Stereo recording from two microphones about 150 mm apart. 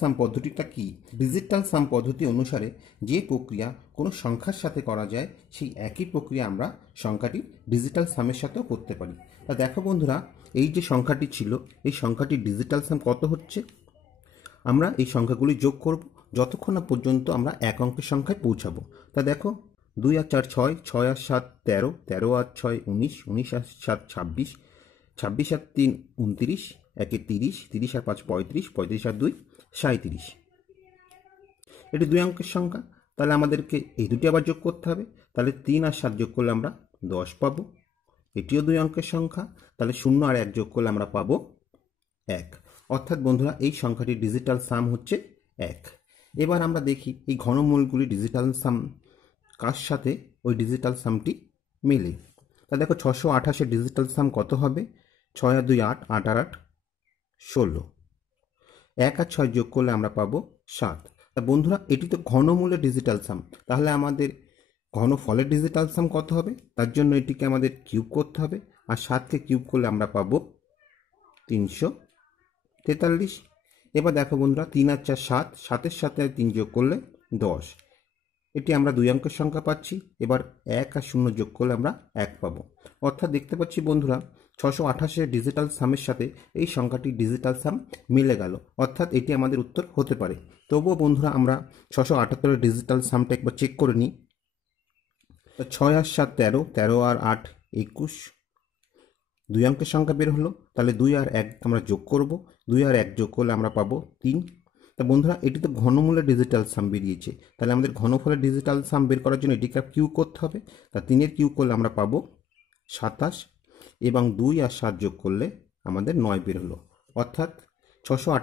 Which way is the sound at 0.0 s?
35° left (ahead or behind).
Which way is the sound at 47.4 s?
25° left (ahead or behind).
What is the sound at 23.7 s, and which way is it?
Speech, 15° left (ahead or behind).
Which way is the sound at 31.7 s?
15° left (ahead or behind).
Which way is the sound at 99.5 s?
25° left (ahead or behind).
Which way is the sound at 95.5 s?
25° left (ahead or behind).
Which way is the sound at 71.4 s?
20° left (ahead or behind).